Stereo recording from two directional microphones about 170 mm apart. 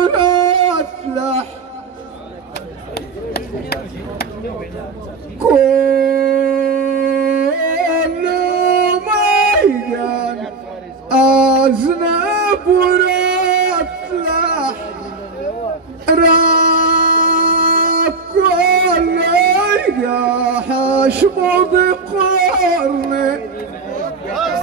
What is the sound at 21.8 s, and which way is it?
Music, 60° right (ahead or behind).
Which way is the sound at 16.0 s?
60° right (ahead or behind).